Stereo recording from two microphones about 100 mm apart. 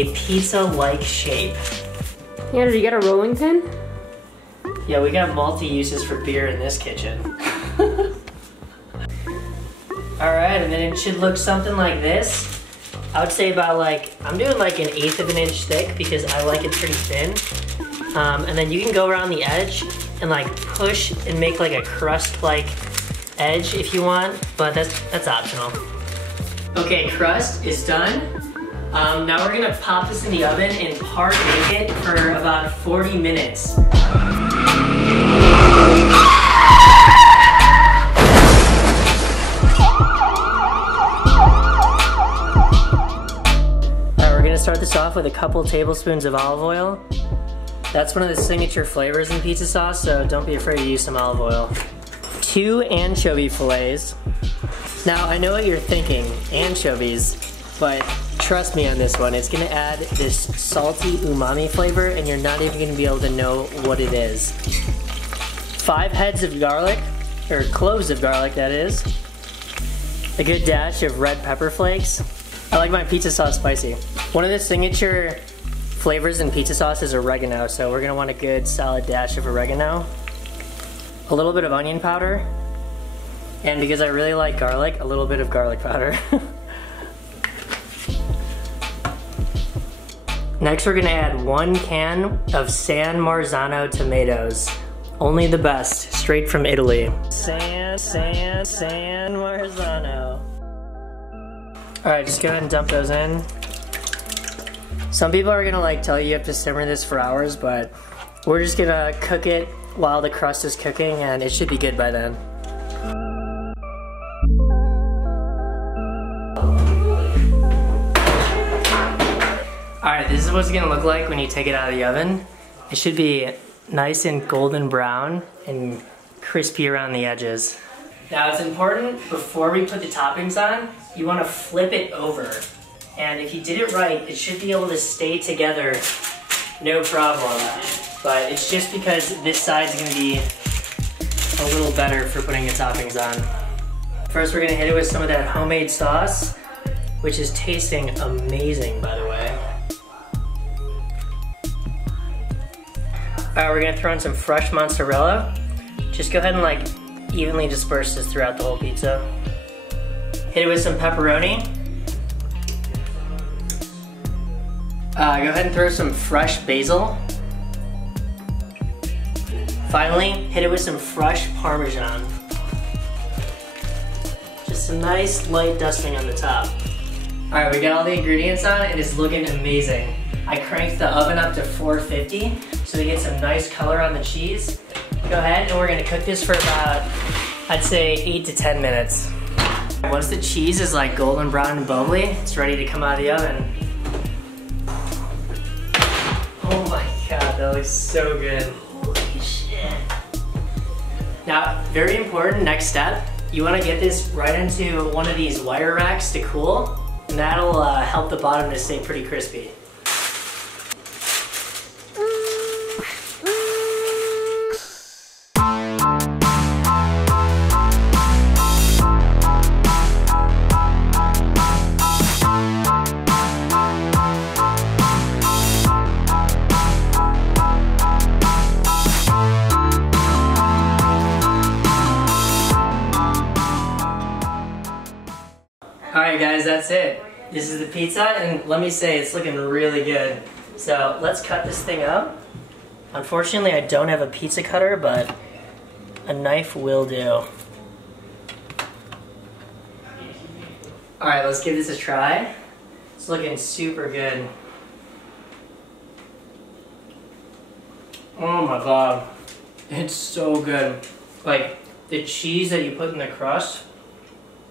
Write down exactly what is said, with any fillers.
a pizza-like shape. Andrew, you got a rolling pin? Yeah, we got multi-uses for beer in this kitchen. Alright, and then it should look something like this. I would say about like, I'm doing like an eighth of an inch thick because I like it pretty thin. Um, and then you can go around the edge and like push and make like a crust-like edge if you want, but that's, that's optional. Okay, crust is done. Um, now we're gonna pop this in the oven and part bake it for about forty minutes. Start this off with a couple tablespoons of olive oil. That's one of the signature flavors in pizza sauce, so don't be afraid to use some olive oil. Two anchovy fillets. Now I know what you're thinking, anchovies, but trust me on this one, it's gonna add this salty umami flavor and you're not even gonna be able to know what it is. Five heads of garlic, or cloves of garlic that is. A good dash of red pepper flakes. I like my pizza sauce spicy. One of the signature flavors in pizza sauce is oregano, so we're gonna want a good solid dash of oregano. A little bit of onion powder, and because I really like garlic, a little bit of garlic powder. Next we're gonna add one can of San Marzano tomatoes. Only the best, straight from Italy. San, San, San Marzano. Alright, just go ahead and dump those in. Some people are gonna like tell you you have to simmer this for hours, but we're just gonna cook it while the crust is cooking and it should be good by then. Alright, this is what it's gonna look like when you take it out of the oven. It should be nice and golden brown and crispy around the edges. Now it's important, before we put the toppings on, you want to flip it over. And if you did it right, it should be able to stay together, no problem. But it's just because this side's going to be a little better for putting the toppings on. First we're going to hit it with some of that homemade sauce, which is tasting amazing, by the way. Alright, we're going to throw in some fresh mozzarella. Just go ahead and like evenly disperse this throughout the whole pizza. Hit it with some pepperoni. Uh, go ahead and throw some fresh basil. Finally, hit it with some fresh Parmesan. Just some nice light dusting on the top. Alright, we got all the ingredients on. It is looking amazing. I cranked the oven up to four fifty so we get some nice color on the cheese. Go ahead and we're gonna cook this for about, I'd say eight to ten minutes. Once the cheese is like golden brown and bubbly, it's ready to come out of the oven. Oh my god, that looks so good. Holy shit. Now, very important, next step, you wanna get this right into one of these wire racks to cool, and that'll uh, help the bottom to stay pretty crispy. Alright guys, that's it. This is the pizza, and let me say, it's looking really good. So let's cut this thing up. Unfortunately, I don't have a pizza cutter, but a knife will do. Alright, let's give this a try. It's looking super good. Oh my god. It's so good. Like, the cheese that you put in the crust,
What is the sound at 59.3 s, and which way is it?
Speech, 60° left (ahead or behind).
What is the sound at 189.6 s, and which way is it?
Speech, centre (ahead or behind).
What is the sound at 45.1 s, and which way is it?
Speech, 50° left (ahead or behind).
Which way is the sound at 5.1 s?
5° right (ahead or behind).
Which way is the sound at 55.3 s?
50° left (ahead or behind).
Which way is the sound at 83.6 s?
55° left (ahead or behind).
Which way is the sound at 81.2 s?
45° left (ahead or behind).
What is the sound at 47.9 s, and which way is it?
Speech, 55° left (ahead or behind).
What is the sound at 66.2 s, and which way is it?
Speech, 45° left (ahead or behind).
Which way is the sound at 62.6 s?
45° left (ahead or behind).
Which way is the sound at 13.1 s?
10° right (ahead or behind).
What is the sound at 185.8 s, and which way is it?
Speech, 5° left (ahead or behind).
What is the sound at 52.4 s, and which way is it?
Stir, 45° left (ahead or behind).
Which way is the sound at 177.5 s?
Centre (ahead or behind).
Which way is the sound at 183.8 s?
10° right (ahead or behind).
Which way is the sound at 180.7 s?
Centre (ahead or behind).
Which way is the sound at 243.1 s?
5° left (ahead or behind).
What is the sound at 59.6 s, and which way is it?
Stir, 50° left (ahead or behind).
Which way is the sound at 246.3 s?
10° left (ahead or behind).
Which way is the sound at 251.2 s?
Centre (ahead or behind).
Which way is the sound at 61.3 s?
40° left (ahead or behind).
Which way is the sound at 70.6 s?
40° left (ahead or behind).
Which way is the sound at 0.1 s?
Centre (ahead or behind).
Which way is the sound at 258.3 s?
Centre (ahead or behind).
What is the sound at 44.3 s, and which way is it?
Music, 55° left (ahead or behind).